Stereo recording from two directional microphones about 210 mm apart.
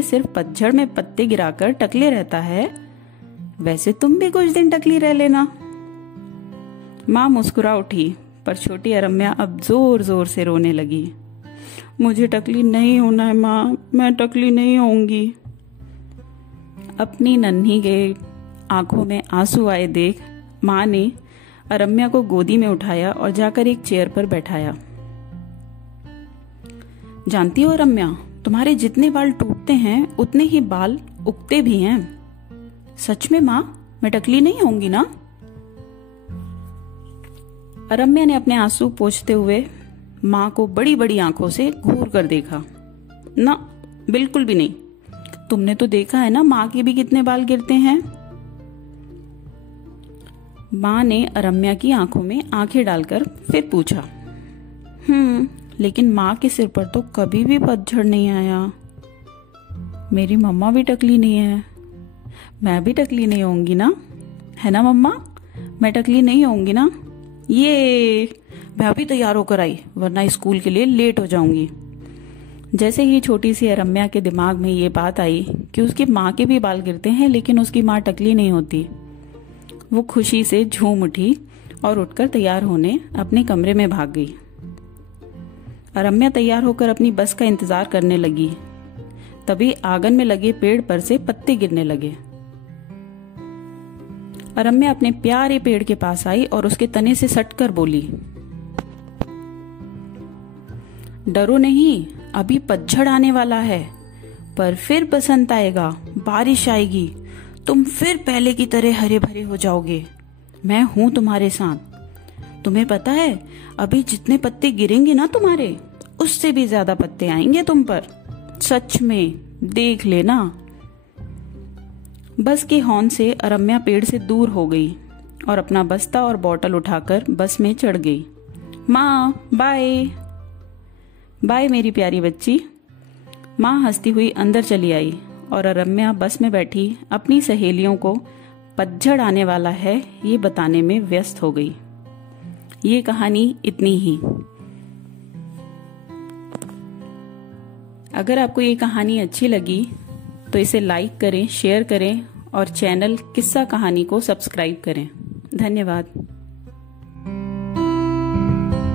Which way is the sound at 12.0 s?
50° left (ahead or behind).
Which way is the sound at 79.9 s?
45° left (ahead or behind).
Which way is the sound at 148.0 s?
40° left (ahead or behind).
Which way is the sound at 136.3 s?
50° left (ahead or behind).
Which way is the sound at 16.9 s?
45° left (ahead or behind).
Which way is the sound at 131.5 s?
50° left (ahead or behind).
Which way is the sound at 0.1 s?
50° left (ahead or behind).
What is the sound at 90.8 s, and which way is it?
A woman's voice, 50° left (ahead or behind).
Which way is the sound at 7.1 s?
50° left (ahead or behind).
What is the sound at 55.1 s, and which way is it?
A woman's voice, 45° left (ahead or behind).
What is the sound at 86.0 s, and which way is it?
A woman's voice, 50° left (ahead or behind).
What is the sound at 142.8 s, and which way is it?
Speech, 50° left (ahead or behind).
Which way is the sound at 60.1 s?
55° left (ahead or behind).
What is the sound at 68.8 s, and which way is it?
A woman's voice, 45° left (ahead or behind).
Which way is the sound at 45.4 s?
50° left (ahead or behind).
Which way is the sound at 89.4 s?
55° left (ahead or behind).